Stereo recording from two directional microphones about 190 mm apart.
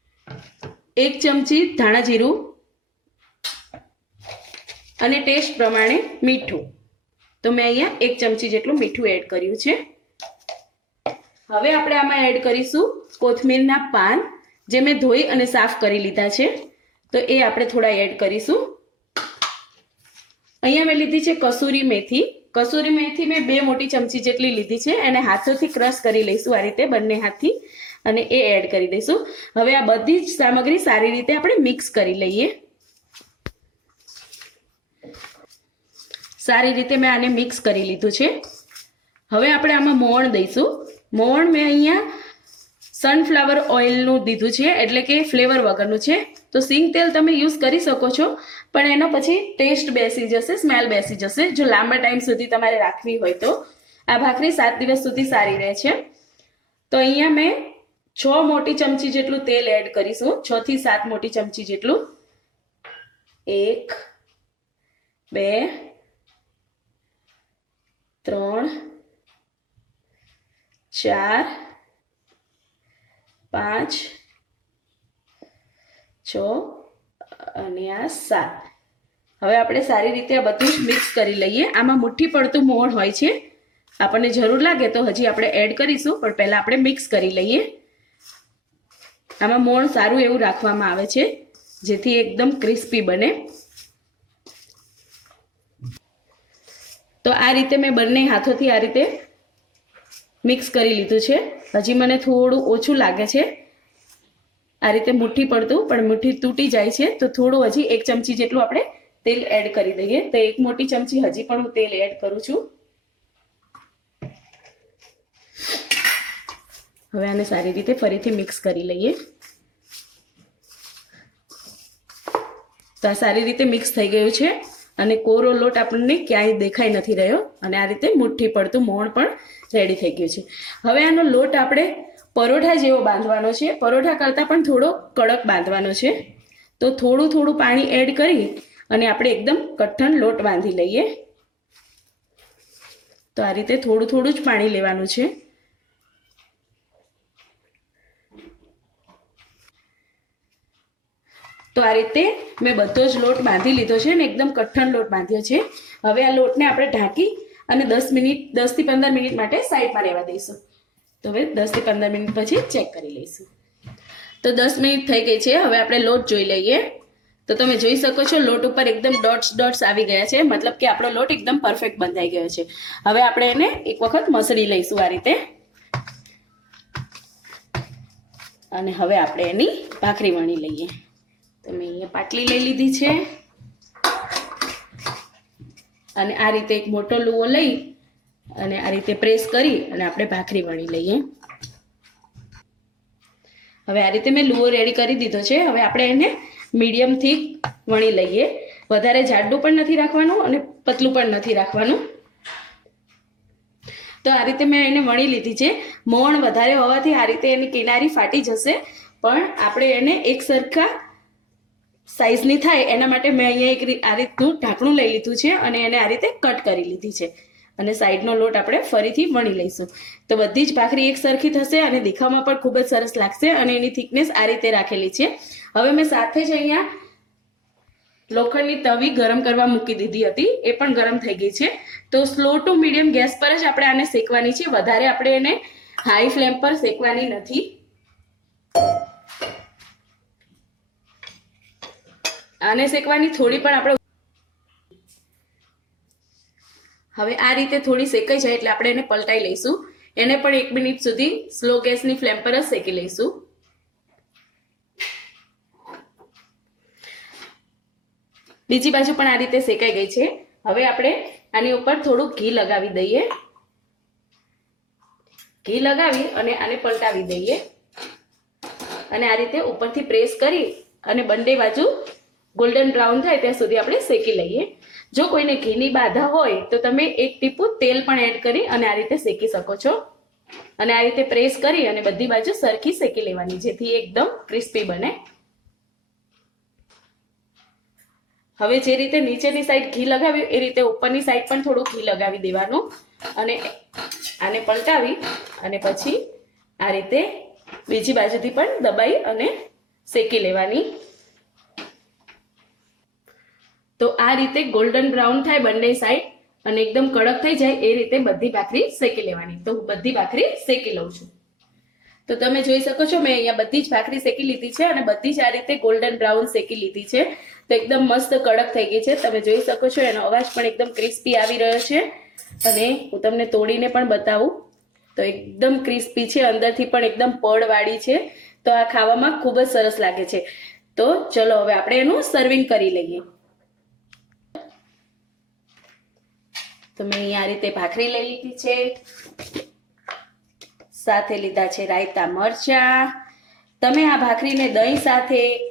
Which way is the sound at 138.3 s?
50° left (ahead or behind).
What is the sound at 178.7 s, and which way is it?
Speech, 35° left (ahead or behind).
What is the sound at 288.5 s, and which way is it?
A woman's voice, 35° left (ahead or behind).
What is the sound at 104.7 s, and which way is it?
Speech, 50° left (ahead or behind).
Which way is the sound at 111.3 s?
45° left (ahead or behind).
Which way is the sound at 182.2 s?
40° left (ahead or behind).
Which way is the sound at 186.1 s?
45° left (ahead or behind).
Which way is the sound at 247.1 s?
45° left (ahead or behind).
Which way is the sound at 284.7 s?
45° left (ahead or behind).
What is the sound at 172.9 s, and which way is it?
Speech, 20° left (ahead or behind).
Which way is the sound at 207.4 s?
40° left (ahead or behind).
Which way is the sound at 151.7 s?
50° left (ahead or behind).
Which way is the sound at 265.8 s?
45° left (ahead or behind).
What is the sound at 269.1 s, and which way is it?
A woman's voice, 45° left (ahead or behind).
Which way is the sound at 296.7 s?
35° left (ahead or behind).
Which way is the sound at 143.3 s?
55° left (ahead or behind).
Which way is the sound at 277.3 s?
40° left (ahead or behind).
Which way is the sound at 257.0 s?
35° left (ahead or behind).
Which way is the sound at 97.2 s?
50° left (ahead or behind).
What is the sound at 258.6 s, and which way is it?
A woman's voice, 35° left (ahead or behind).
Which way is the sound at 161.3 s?
50° left (ahead or behind).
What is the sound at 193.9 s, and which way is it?
A woman's voice, 50° left (ahead or behind).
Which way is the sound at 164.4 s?
45° left (ahead or behind).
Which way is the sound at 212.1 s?
35° left (ahead or behind).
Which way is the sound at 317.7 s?
40° left (ahead or behind).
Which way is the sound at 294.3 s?
35° left (ahead or behind).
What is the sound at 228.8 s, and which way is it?
A woman's voice, 55° left (ahead or behind).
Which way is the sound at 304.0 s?
35° left (ahead or behind).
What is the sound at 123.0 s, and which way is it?
A woman's voice, 50° left (ahead or behind).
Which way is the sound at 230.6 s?
60° left (ahead or behind).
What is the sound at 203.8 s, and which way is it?
A woman's voice, 40° left (ahead or behind).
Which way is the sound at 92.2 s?
60° left (ahead or behind).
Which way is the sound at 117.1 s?
55° left (ahead or behind).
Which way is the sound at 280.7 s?
45° left (ahead or behind).